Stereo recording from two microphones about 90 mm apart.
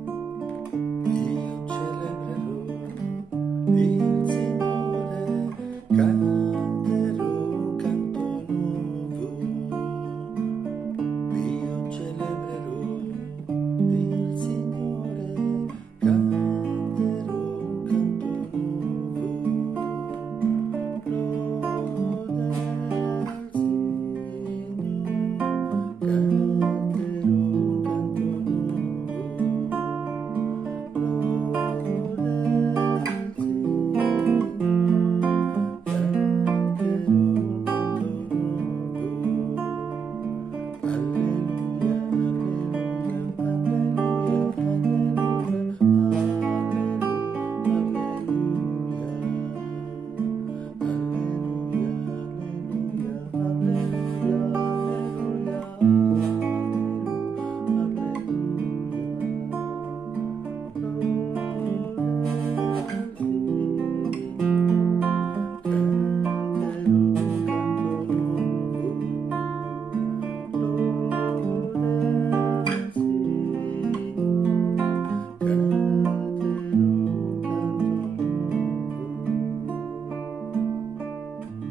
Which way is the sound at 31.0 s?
15° left (ahead or behind).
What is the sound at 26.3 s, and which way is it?
Music, centre (ahead or behind).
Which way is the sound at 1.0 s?
5° left (ahead or behind).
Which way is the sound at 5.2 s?
10° left (ahead or behind).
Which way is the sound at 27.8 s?
15° left (ahead or behind).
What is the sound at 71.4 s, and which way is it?
Guitar, 15° left (ahead or behind).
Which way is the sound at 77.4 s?
15° left (ahead or behind).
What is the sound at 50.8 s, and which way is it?
Guitar, 10° left (ahead or behind).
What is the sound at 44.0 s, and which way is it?
Music, 15° left (ahead or behind).